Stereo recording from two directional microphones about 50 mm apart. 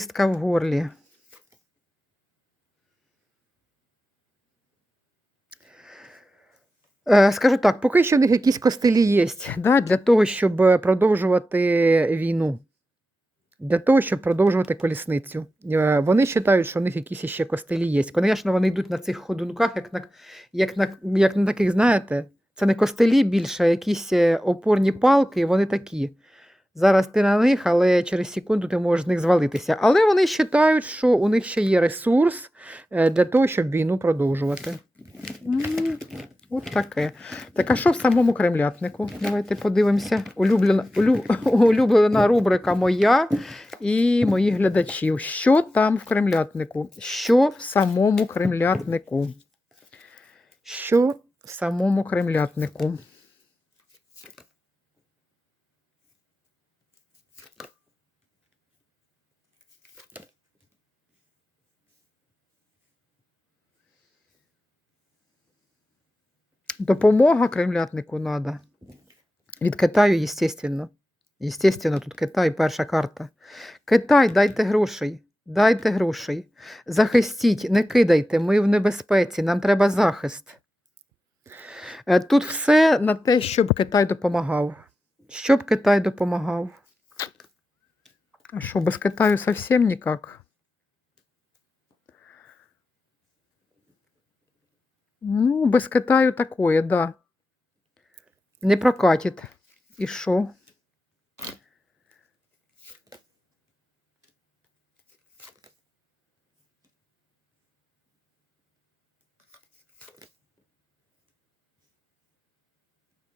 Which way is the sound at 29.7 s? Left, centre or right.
Centre.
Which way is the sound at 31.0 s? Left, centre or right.
Centre.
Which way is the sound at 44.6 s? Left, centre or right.
Left.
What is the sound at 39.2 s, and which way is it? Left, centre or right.
Speech, centre.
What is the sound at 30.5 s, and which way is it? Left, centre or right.
Speech, right.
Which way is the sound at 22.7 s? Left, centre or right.
Centre.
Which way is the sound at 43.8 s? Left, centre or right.
Left.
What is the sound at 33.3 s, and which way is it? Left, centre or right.
Speech, right.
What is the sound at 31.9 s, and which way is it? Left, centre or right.
Speech, right.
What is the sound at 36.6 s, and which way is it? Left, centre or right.
Speech, centre.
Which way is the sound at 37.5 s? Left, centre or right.
Left.